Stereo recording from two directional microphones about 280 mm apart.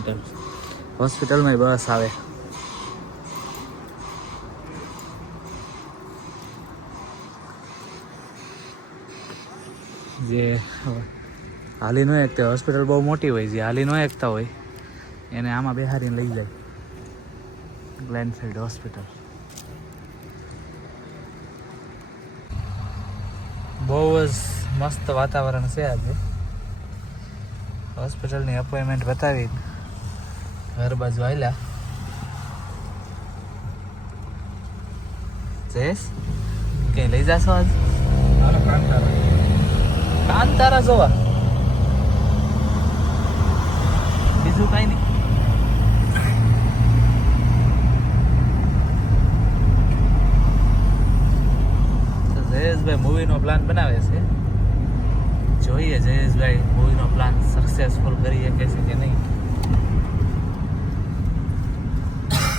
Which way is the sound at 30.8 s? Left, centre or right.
Centre.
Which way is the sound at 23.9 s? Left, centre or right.
Centre.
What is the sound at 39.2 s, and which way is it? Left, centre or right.
Vehicle, left.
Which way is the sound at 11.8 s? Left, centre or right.
Centre.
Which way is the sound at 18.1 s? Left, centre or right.
Centre.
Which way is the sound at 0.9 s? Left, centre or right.
Centre.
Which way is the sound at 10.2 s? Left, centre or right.
Right.